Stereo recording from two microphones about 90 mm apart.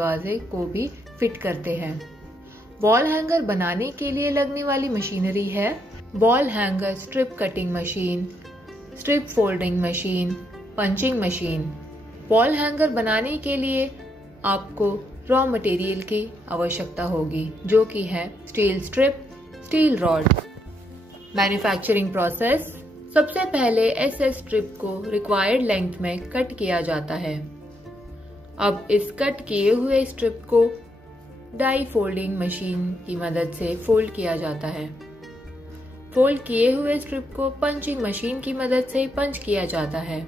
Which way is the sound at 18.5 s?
25° right (ahead or behind).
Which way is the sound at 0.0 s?
25° right (ahead or behind).